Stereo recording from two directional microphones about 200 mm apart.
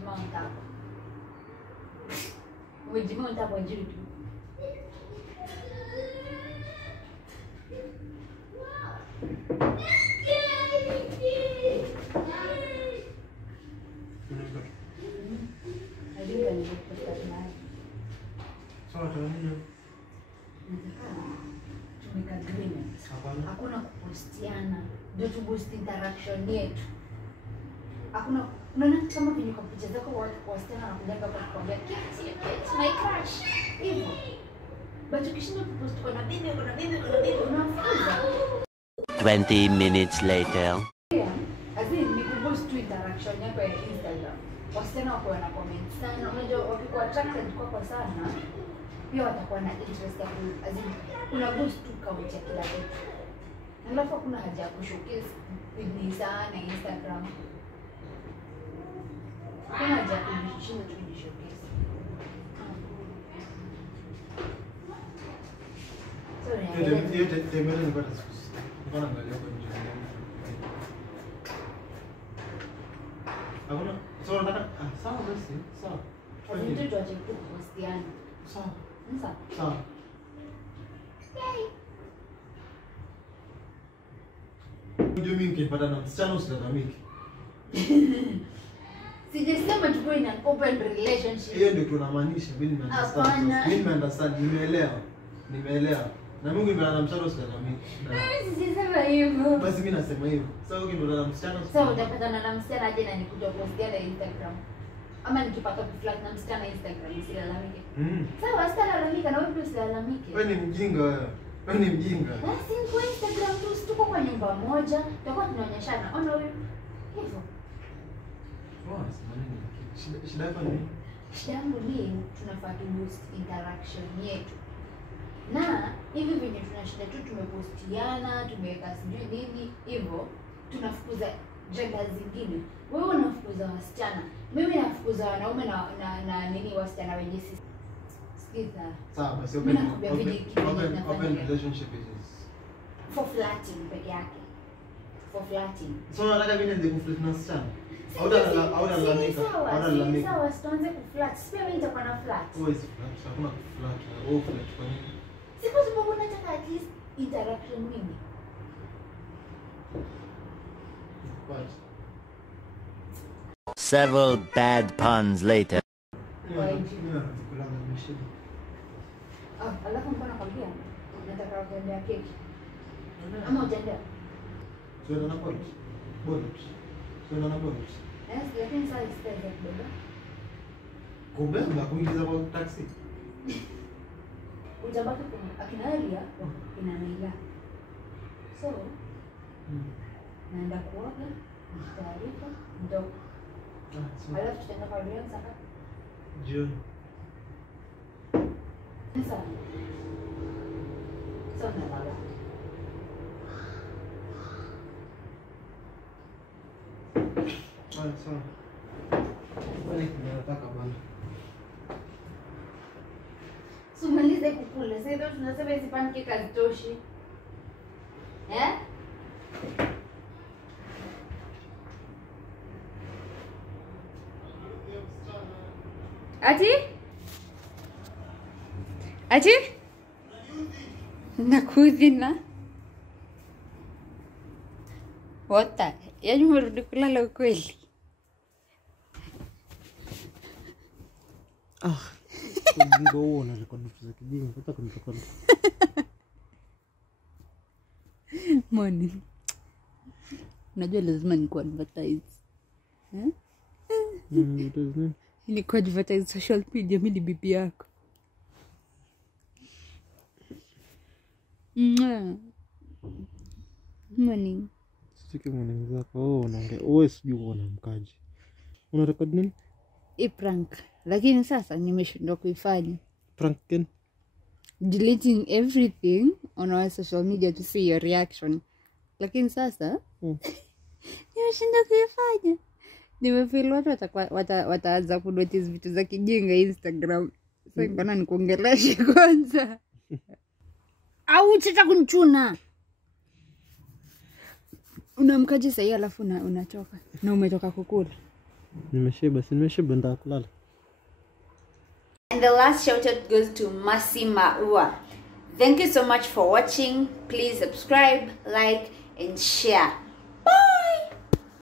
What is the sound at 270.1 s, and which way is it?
Speech, 20° right (ahead or behind).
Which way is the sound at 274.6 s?
20° right (ahead or behind).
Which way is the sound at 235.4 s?
Centre (ahead or behind).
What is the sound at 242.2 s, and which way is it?
Giggle, 15° right (ahead or behind).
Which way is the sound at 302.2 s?
5° left (ahead or behind).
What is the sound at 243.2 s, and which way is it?
Speech, 20° right (ahead or behind).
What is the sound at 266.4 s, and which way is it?
Speech, 15° right (ahead or behind).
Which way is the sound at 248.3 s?
10° right (ahead or behind).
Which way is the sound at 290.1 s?
Centre (ahead or behind).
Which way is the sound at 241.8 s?
Centre (ahead or behind).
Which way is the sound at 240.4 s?
20° right (ahead or behind).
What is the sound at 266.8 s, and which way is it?
Speech, centre (ahead or behind).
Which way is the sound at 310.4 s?
5° left (ahead or behind).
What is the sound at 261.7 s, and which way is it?
Speech, 5° left (ahead or behind).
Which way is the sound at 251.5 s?
10° right (ahead or behind).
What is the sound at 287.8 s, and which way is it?
Speech, 15° right (ahead or behind).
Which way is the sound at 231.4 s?
5° right (ahead or behind).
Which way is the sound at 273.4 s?
5° left (ahead or behind).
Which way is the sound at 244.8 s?
15° right (ahead or behind).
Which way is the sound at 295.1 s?
20° right (ahead or behind).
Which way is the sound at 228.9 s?
5° right (ahead or behind).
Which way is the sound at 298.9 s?
10° left (ahead or behind).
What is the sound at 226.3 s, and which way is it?
A woman's voice, 15° right (ahead or behind).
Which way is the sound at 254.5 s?
10° right (ahead or behind).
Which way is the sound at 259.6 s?
15° left (ahead or behind).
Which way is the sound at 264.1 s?
10° right (ahead or behind).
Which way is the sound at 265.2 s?
Centre (ahead or behind).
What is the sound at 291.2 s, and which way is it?
Speech, 10° right (ahead or behind).